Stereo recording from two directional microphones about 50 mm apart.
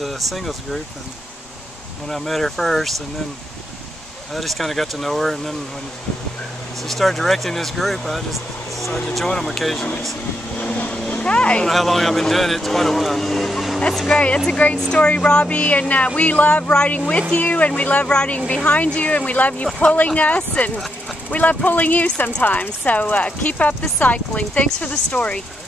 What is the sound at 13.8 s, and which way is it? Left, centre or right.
Speech, centre.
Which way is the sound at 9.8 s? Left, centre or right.
Left.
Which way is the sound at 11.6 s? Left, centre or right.
Centre.